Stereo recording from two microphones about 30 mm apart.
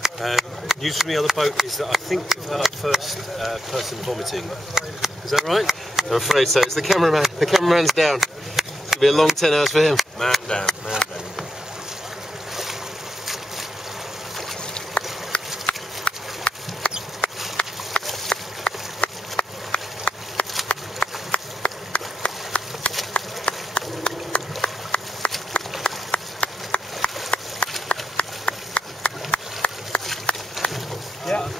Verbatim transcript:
Um, news from the other boat is that I think we've had our first uh, person vomiting. Is that right? I'm afraid so. It's the cameraman. The cameraman's down. It's going to be a long ten hours for him. Man down, man down. Yeah.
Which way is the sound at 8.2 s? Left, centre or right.
Centre.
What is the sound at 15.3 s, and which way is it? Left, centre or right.
Boat, left.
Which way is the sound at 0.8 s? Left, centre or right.
Centre.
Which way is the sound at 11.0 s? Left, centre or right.
Left.